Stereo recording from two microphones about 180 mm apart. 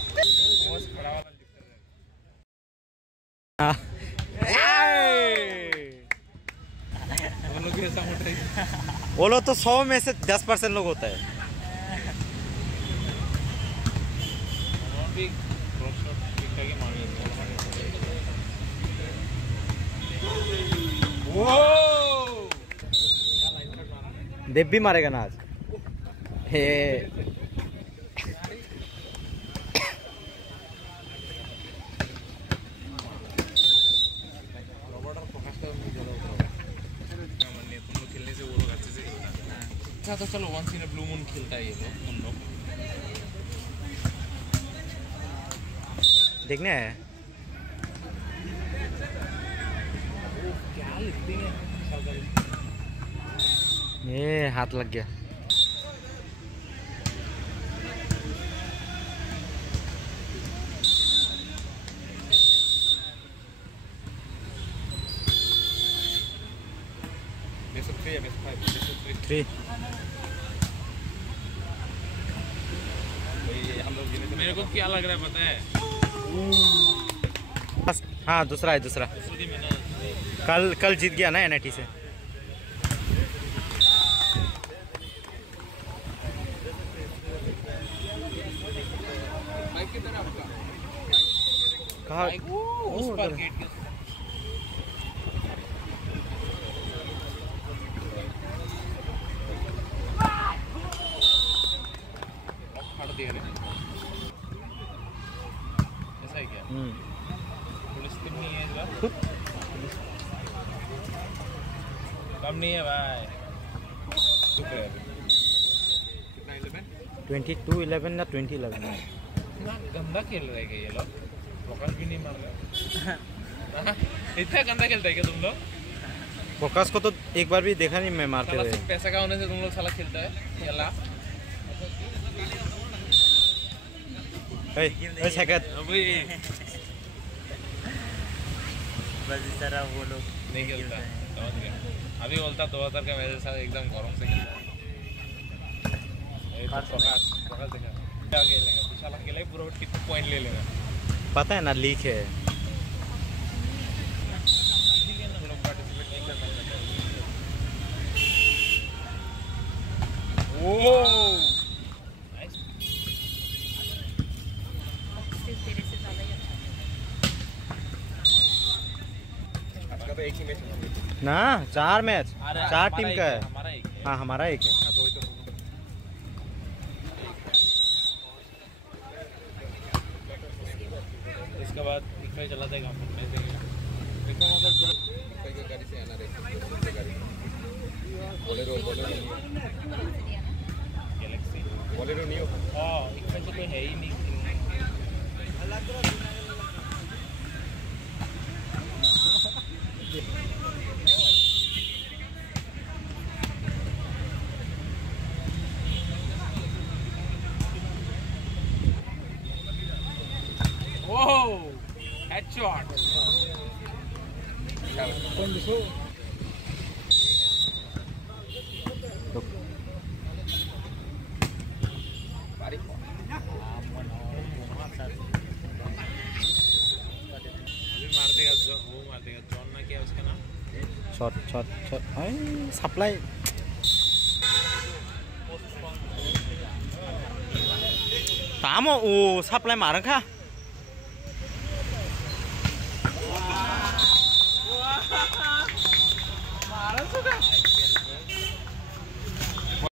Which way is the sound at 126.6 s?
5° right (ahead or behind).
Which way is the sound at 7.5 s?
50° left (ahead or behind).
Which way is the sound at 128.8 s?
50° left (ahead or behind).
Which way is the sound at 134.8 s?
10° right (ahead or behind).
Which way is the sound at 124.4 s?
50° left (ahead or behind).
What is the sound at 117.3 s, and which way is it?
Speech, 10° right (ahead or behind).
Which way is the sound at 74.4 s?
45° left (ahead or behind).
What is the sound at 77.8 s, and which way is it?
Speech, 5° left (ahead or behind).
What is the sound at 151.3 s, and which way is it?
Speech, 10° right (ahead or behind).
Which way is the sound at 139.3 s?
Centre (ahead or behind).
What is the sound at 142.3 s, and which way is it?
Speech, 45° left (ahead or behind).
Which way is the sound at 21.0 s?
40° left (ahead or behind).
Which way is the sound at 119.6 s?
50° left (ahead or behind).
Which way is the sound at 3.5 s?
10° left (ahead or behind).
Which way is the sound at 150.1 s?
45° left (ahead or behind).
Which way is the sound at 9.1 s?
5° left (ahead or behind).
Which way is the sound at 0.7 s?
55° left (ahead or behind).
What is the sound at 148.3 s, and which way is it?
Speech, 40° left (ahead or behind).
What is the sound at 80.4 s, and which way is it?
Speech, 5° left (ahead or behind).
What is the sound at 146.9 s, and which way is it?
Speech, 35° left (ahead or behind).